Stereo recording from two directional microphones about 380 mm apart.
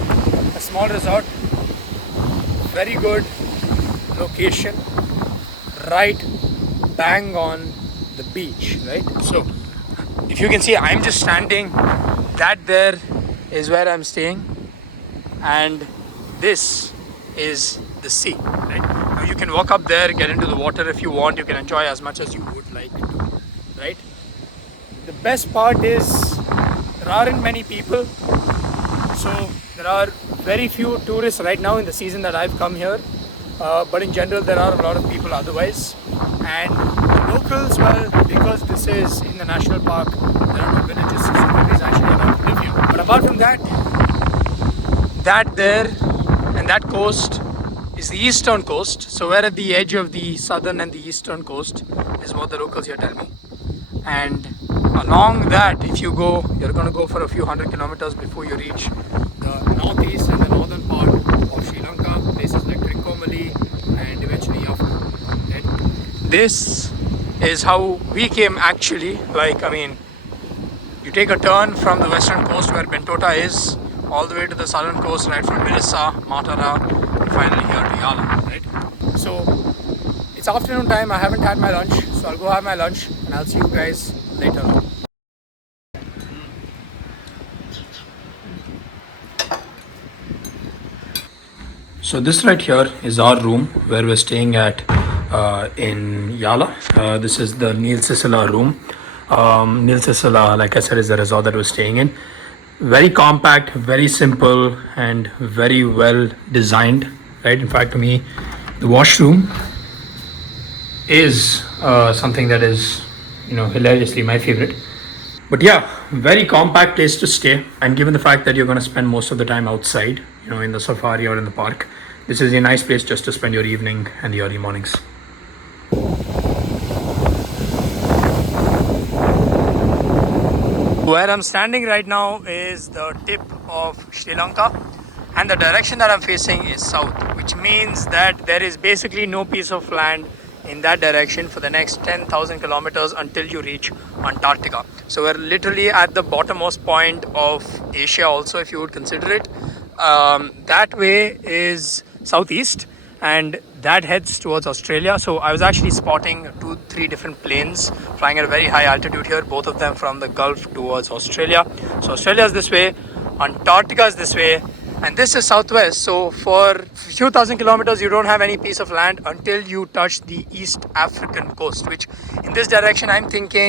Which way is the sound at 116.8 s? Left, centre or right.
Right.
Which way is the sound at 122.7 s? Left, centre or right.
Right.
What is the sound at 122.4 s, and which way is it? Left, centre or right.
Speech, centre.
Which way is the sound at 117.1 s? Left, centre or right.
Centre.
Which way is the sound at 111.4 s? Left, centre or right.
Centre.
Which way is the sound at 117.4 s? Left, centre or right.
Right.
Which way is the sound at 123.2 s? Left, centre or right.
Centre.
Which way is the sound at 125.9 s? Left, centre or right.
Centre.